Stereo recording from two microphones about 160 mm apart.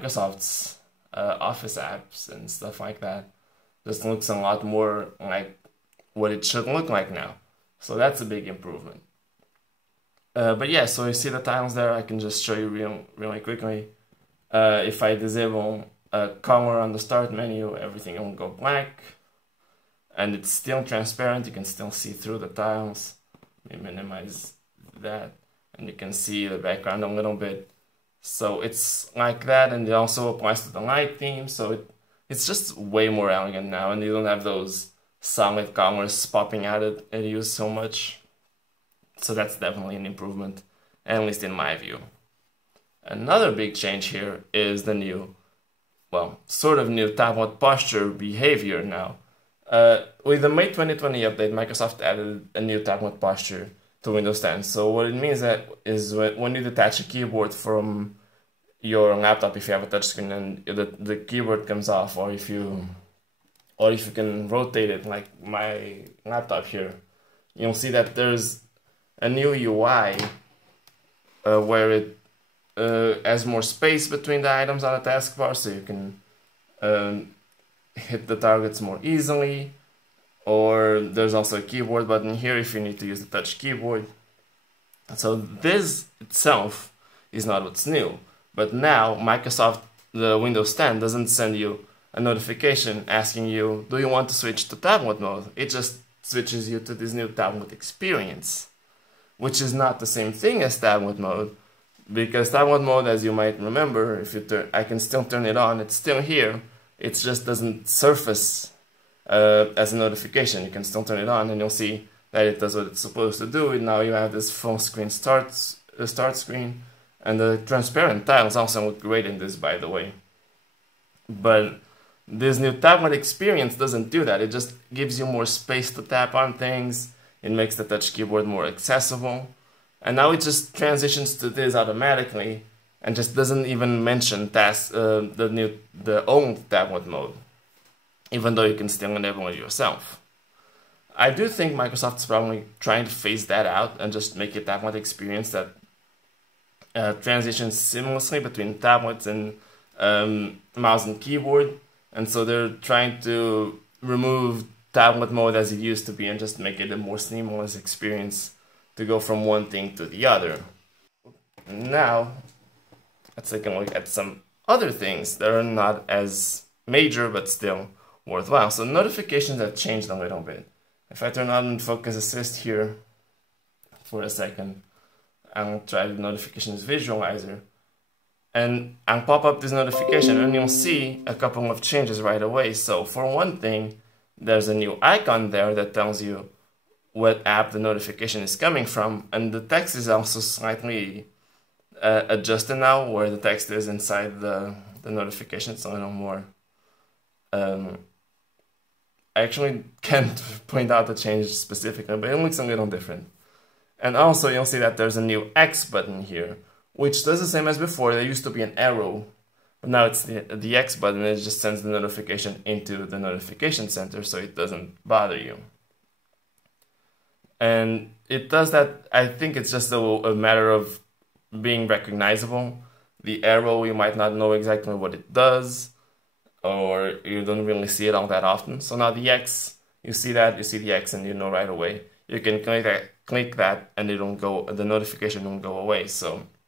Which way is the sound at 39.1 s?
5° right (ahead or behind).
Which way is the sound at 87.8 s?
15° right (ahead or behind).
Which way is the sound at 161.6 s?
20° right (ahead or behind).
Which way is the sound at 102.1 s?
10° left (ahead or behind).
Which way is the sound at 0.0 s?
10° right (ahead or behind).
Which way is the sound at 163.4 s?
5° right (ahead or behind).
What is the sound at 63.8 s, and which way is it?
Speech, 30° right (ahead or behind).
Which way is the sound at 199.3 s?
5° right (ahead or behind).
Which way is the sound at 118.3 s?
Centre (ahead or behind).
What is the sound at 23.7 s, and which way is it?
Speech, 15° right (ahead or behind).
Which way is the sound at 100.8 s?
5° right (ahead or behind).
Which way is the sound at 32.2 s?
Centre (ahead or behind).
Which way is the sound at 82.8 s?
10° right (ahead or behind).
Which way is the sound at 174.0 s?
25° right (ahead or behind).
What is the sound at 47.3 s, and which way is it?
Speech, 10° left (ahead or behind).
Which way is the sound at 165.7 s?
10° left (ahead or behind).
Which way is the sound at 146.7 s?
5° right (ahead or behind).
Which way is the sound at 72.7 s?
10° right (ahead or behind).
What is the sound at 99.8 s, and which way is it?
Speech, 20° right (ahead or behind).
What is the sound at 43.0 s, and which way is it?
Speech, 5° right (ahead or behind).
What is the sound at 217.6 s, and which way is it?
Speech, 10° right (ahead or behind).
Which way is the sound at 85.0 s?
15° right (ahead or behind).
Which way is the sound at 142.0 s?
10° right (ahead or behind).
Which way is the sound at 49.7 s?
20° right (ahead or behind).